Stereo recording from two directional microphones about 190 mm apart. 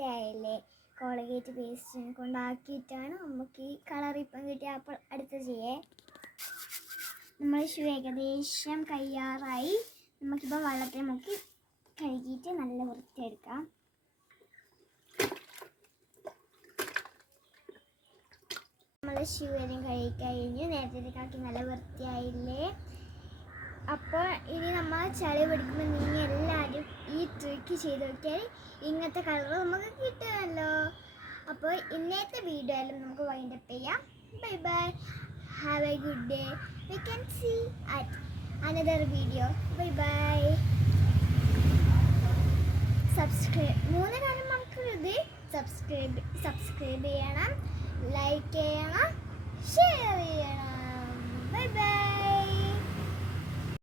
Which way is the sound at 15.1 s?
Centre (ahead or behind).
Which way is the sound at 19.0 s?
15° right (ahead or behind).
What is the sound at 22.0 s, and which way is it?
A child's voice, 15° right (ahead or behind).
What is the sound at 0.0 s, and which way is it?
A child's voice, 15° right (ahead or behind).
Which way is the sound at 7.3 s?
5° right (ahead or behind).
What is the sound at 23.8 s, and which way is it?
A child's voice, 10° right (ahead or behind).